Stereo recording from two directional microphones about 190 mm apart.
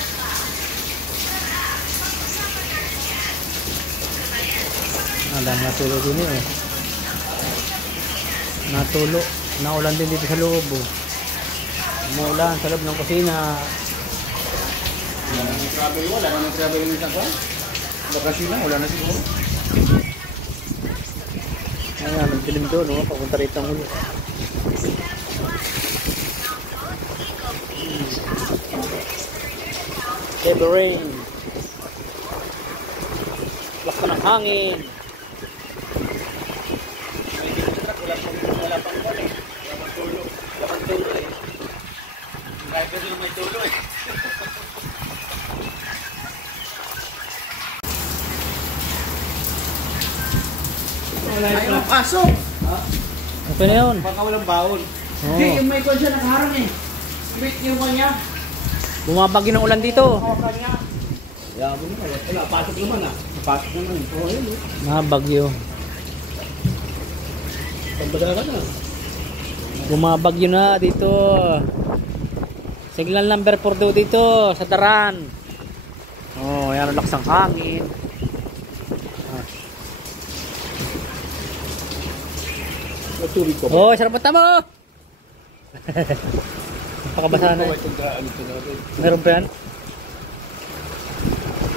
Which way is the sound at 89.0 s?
50° right (ahead or behind).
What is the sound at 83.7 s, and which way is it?
Speech, 40° right (ahead or behind).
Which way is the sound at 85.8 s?
50° right (ahead or behind).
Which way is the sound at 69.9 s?
30° right (ahead or behind).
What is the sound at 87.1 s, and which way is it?
Speech, 45° right (ahead or behind).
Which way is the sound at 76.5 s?
10° right (ahead or behind).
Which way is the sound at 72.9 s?
35° right (ahead or behind).